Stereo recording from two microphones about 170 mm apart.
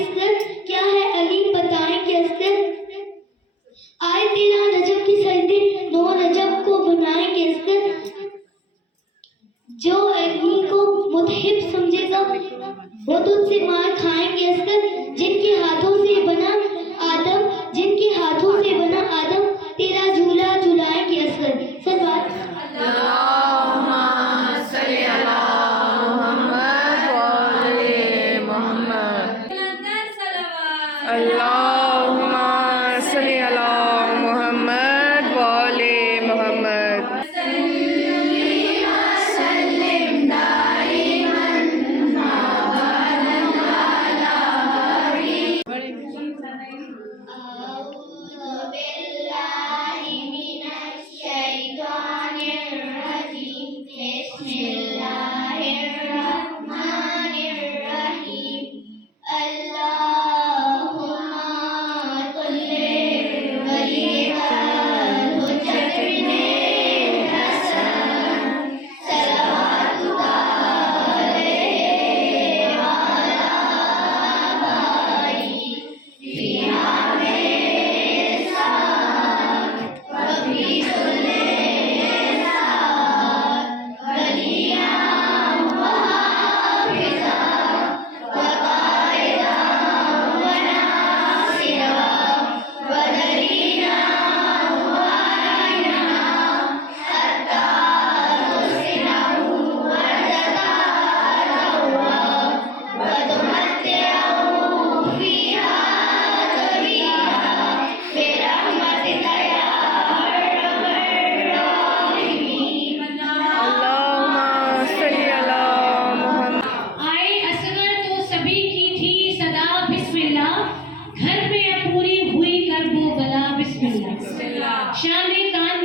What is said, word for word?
क्या है अली बताएंगे असगर? आए तेरह रजब की सर्दी नौ रजब को बनाएंगे असगर। जो अली को मुतहिब समझेगा वो तुझसे मार खाएंगे असगर। जिनके हाथों से बना आदम जिनके हाथों से बना आदम तेरा झूला झुलाएंगे असगर। सलवात अल्लाहुम्मा सल्ली अला मुहम्मद व आले मुहम्मद। अल्लाहुम्मा सल्ली अला मुहम्मद व आले मुहम्मद। घर में पूरी हुई कर वो बला बिस्मिल्लाह। शान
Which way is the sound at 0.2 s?
40° left (ahead or behind).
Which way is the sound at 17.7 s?
35° left (ahead or behind).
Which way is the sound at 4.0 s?
35° left (ahead or behind).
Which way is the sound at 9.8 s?
35° left (ahead or behind).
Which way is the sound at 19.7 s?
35° left (ahead or behind).